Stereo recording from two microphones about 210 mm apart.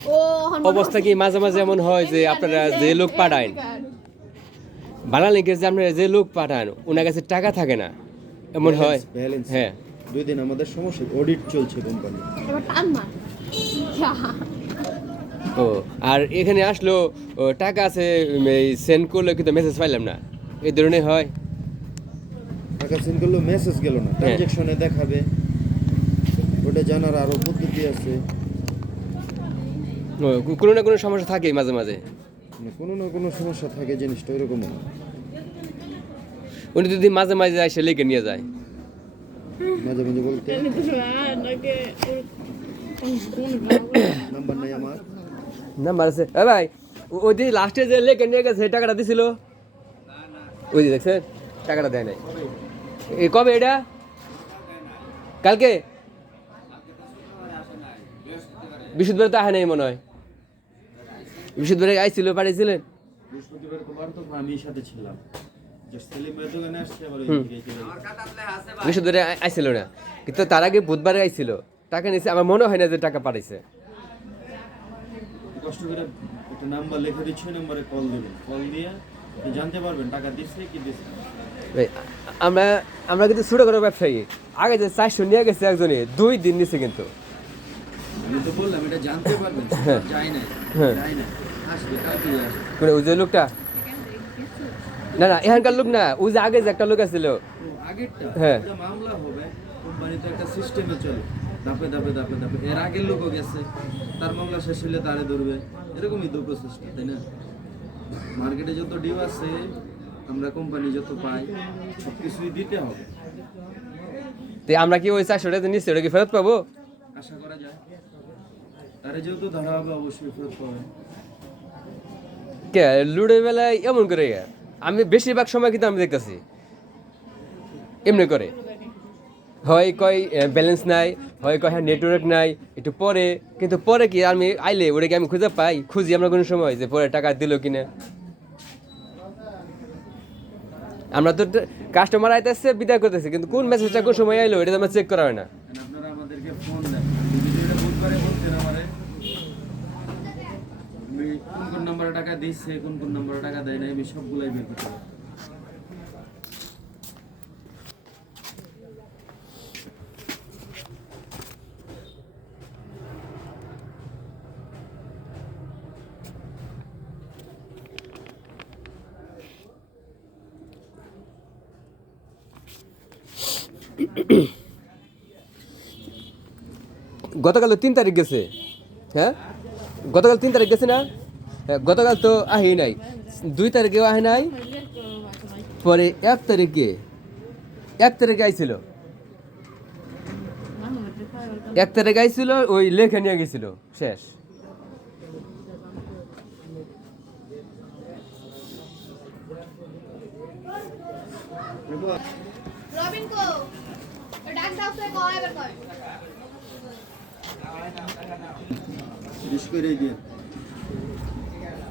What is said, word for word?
অবস্থা কি মাঝে মাঝে এমন হয় যে আপনারা যে লোক পাঠান বানালিকে যে আপনারা যে লোক পাঠান ওনার কাছে টাকা থাকে না এমন হয় হ্যাঁ দুই দিন আমাদের সমস্যা অডিট চলছে কোম্পানি এবার টান মার ও আর এখানে আসলো টাকা আছে সেন্ড করলে কিন্তু মেসেজ পাইলাম না এই ধরনের হয় টাকা সেন্ড করলে মেসেজ গেল না ট্রানজ্যাকশনে দেখাবে ওটা জানার আরো পদ্ধতি আছে কোনো না কোনো সমস্যা থাকে মাঝে মাঝে কোনো না কোনো সমস্যা থাকে জিনিসটা এরকম না উনি যদি মাঝে মাঝে এসে লিখে নিয়ে যায় মাঝে মাঝে বলতে নাম্বার নাই আমার নাম্বার আছে এ ভাই ওই দিন লাস্টে যে লিখে নিয়ে গেছে টাকাটা দিছিল না না ওই যে দেখছেন টাকাটা দেয় নাই এই কবে এটা কালকে বৃহস্পতিবার তো আহে নাই মনে হয় বৃহস্পতিবারে আইছিল পাঠিয়েছিলেন বৃহস্পতিবার কবার তো আমি সাথে ছিলাম বৃহস্পতিবারে আইছিল না কিন্তু তার আগে বুধবারে আইছিল টাকা নিয়েছে আমার মনে হয় না যে টাকা পাঠাইছে কষ্ট করে একটা নাম্বার লিখে দিচ্ছি নম্বরে কল দিবেন কল দিয়ে জানতে পারবেন টাকা দিচ্ছে কি দিচ্ছে আমরা আমরা কিন্তু ছোট করে ব্যবসায়ী আগে যে চারশো নিয়ে গেছে একজনে দুই দিন নিছে কিন্তু আমি তো বললাম এটা জানতে পারবেন যাই না যাই না আসবে কালকে আসবে ওই যে লোকটা না না এখানকার লোক না ওই যে আগে যে একটা লোক আছিল আগেরটা হ্যাঁ এটা মামলা হবে কোম্পানিতে একটা সিস্টেমে চলে দাপে দাপে দাপে দাপে এর আগের লোকও গেছে তার মামলা শেষ হলে তারে ধরবে এরকমই তো প্রসেসটা তাই না মার্কেটে যত ডিউ আছে আমরা কোম্পানি যত পাই সব কিছুই দিতে হবে তো আমরা কি ওই চারশো টাকা নিচ্ছি ওটা কি ফেরত পাবো আশা করা যায় তারে যেহেতু ধরা হবে অবশ্যই ফেরত পাবে কে লুডের বেলায় এমন করে আমি বেশিরভাগ সময় কিন্তু আমি দেখতেছি এমনি করে হয় কয় ব্যালেন্স নাই হয় কয় হ্যাঁ নেটওয়ার্ক নাই একটু পরে কিন্তু পরে কি আমি আইলে ওটাকে আমি খুঁজে পাই খুঁজি আমরা কোনো সময় যে পরে টাকা দিল কিনা আমরা তো কাস্টমার আইতেছে বিদায় করতেছি কিন্তু কোন মেসেজটা কোন সময় আইলো এটা আমরা চেক করা হয় না আপনারা আমাদেরকে ফোন দেন ভিডিওটা বুধবারে বলতেন আমারে আমি কোন কোন নম্বরে টাকা দিয়েছে কোন কোন নম্বরে টাকা দেয় না আমি সবগুলাই বের করতে পারি গতকাল তিন তারিখ গেছে হ্যাঁ গতকাল তিন তারিখ গেছে না গতকাল তো আহি নাই দুই তারিখেও আহি নাই পরে এক তারিখে এক তারিখে আইছিল এক তারিখে আইছিল ওই লেখা নিয়ে গেছিল শেষ রবিন কো ডাক দাও সে কয় এবার কয় বিশ করে দিয়ে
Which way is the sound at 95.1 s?
10° left (ahead or behind).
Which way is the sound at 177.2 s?
15° left (ahead or behind).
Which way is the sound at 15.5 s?
5° right (ahead or behind).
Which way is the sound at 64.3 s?
40° left (ahead or behind).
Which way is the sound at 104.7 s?
50° left (ahead or behind).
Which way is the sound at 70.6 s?
5° left (ahead or behind).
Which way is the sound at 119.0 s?
50° left (ahead or behind).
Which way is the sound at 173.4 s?
25° left (ahead or behind).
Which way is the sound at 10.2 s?
50° left (ahead or behind).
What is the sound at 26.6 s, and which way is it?
Speech, 45° left (ahead or behind).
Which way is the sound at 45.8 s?
15° left (ahead or behind).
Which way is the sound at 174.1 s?
35° left (ahead or behind).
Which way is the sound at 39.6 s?
45° left (ahead or behind).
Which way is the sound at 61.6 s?
Centre (ahead or behind).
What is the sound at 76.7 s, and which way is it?
A man's voice, 35° left (ahead or behind).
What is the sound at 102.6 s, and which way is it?
Speech, 50° left (ahead or behind).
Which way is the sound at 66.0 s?
40° left (ahead or behind).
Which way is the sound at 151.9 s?
55° left (ahead or behind).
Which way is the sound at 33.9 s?
45° left (ahead or behind).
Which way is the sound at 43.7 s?
5° right (ahead or behind).